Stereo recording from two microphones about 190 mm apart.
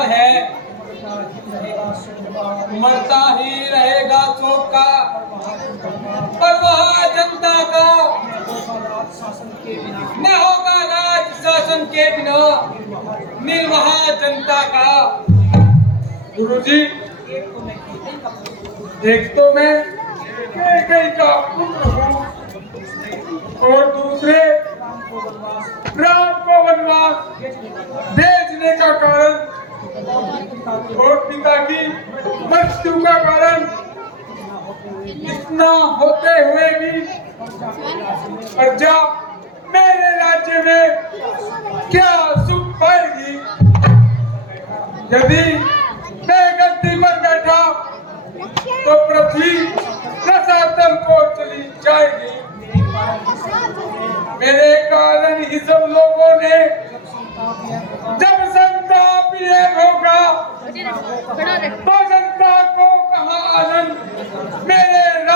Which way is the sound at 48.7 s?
50° left (ahead or behind).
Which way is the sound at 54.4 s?
55° left (ahead or behind).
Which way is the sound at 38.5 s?
55° left (ahead or behind).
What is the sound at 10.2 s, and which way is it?
A man's voice, 55° left (ahead or behind).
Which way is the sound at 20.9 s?
55° left (ahead or behind).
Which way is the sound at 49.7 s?
40° right (ahead or behind).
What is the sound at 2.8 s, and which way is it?
A man's voice, 55° left (ahead or behind).